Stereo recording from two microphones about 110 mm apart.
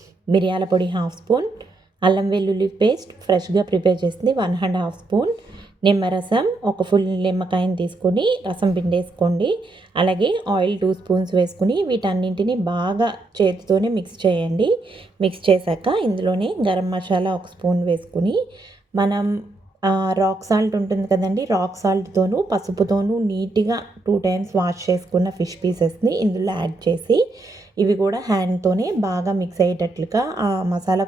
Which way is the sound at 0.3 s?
45° right (ahead or behind).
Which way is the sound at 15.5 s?
55° right (ahead or behind).